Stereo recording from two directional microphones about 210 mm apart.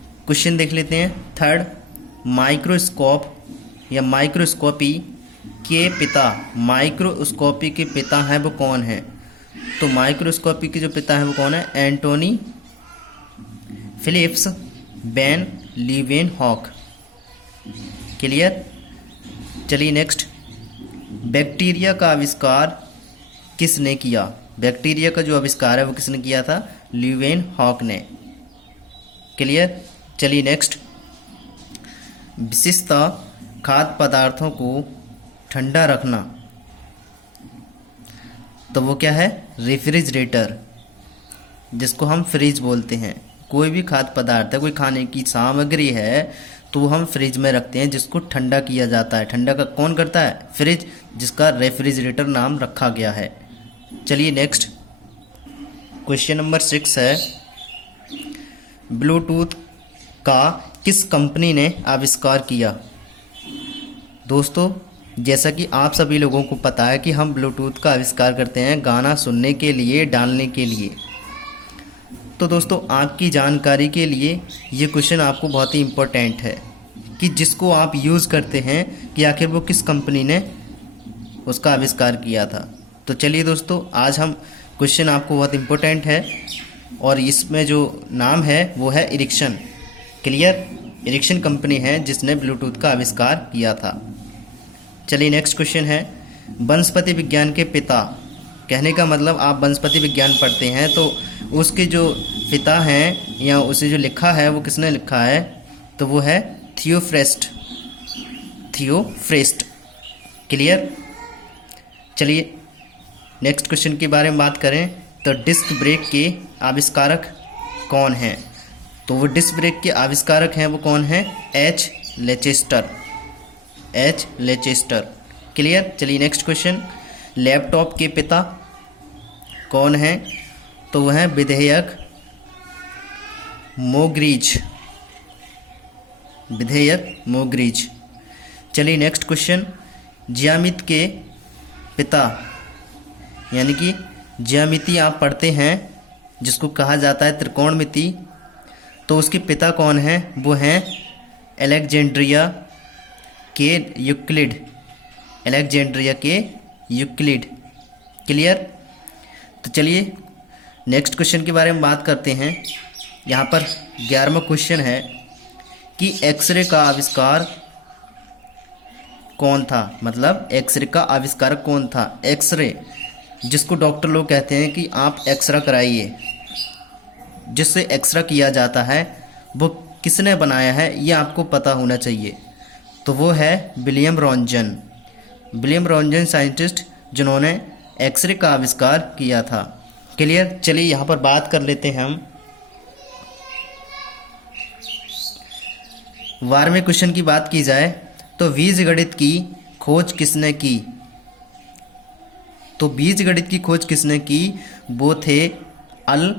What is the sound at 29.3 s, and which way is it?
Speech, 45° left (ahead or behind).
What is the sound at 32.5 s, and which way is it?
Speech, 50° left (ahead or behind).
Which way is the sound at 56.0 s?
35° left (ahead or behind).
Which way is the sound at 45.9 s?
50° left (ahead or behind).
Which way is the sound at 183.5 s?
50° left (ahead or behind).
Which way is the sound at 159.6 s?
50° left (ahead or behind).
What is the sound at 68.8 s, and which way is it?
Speech, 45° left (ahead or behind).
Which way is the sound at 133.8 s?
45° left (ahead or behind).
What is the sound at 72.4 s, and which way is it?
Speech, 45° left (ahead or behind).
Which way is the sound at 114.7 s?
45° left (ahead or behind).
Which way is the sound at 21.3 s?
50° left (ahead or behind).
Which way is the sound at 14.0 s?
45° left (ahead or behind).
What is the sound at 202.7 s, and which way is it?
Speech, 50° left (ahead or behind).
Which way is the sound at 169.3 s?
50° left (ahead or behind).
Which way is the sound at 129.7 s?
45° left (ahead or behind).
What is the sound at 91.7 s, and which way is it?
Speech, 40° left (ahead or behind).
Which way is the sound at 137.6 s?
50° left (ahead or behind).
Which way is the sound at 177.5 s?
50° left (ahead or behind).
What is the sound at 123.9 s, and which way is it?
Speech, 45° left (ahead or behind).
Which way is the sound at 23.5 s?
50° left (ahead or behind).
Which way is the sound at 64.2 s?
45° left (ahead or behind).